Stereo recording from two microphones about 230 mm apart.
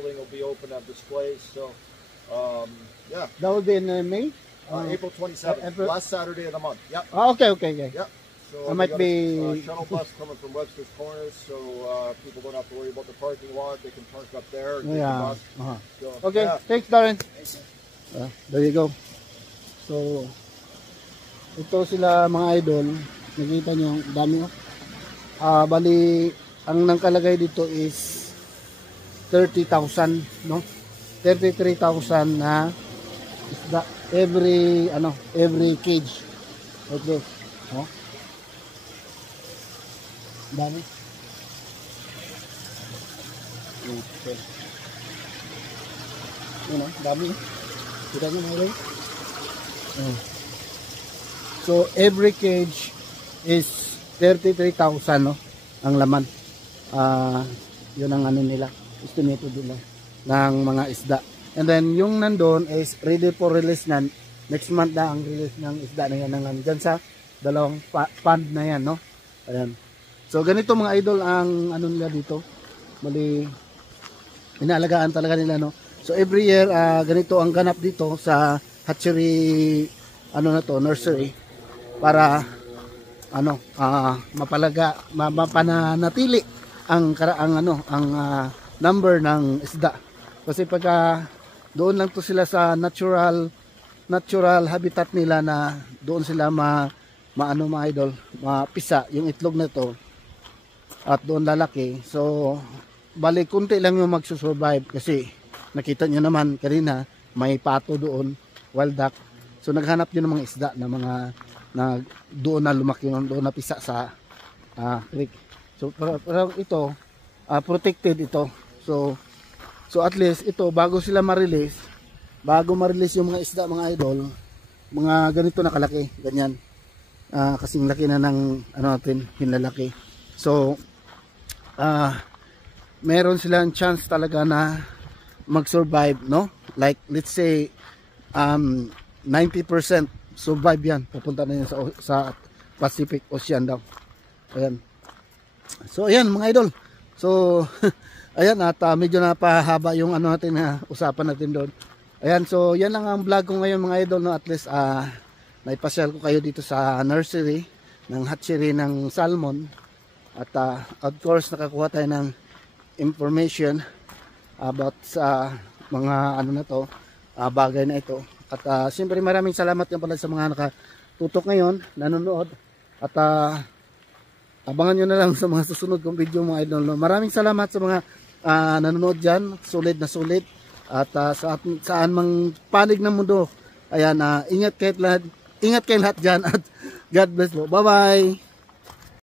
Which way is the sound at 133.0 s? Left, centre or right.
Centre.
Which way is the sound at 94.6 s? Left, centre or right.
Centre.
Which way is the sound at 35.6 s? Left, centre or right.
Left.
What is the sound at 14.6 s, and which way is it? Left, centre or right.
Speech, centre.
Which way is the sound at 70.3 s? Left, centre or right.
Centre.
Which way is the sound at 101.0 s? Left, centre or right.
Centre.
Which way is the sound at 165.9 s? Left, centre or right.
Centre.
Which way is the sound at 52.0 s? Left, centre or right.
Centre.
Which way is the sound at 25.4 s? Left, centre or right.
Centre.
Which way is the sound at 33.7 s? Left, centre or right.
Centre.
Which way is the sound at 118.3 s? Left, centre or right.
Centre.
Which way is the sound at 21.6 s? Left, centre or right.
Centre.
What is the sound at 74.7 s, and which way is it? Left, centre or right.
Speech, centre.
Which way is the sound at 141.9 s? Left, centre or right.
Centre.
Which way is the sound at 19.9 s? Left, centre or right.
Centre.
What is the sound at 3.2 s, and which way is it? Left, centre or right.
Speech, centre.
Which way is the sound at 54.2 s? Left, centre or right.
Centre.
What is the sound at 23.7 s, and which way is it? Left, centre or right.
Speech, left.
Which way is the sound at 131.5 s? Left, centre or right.
Centre.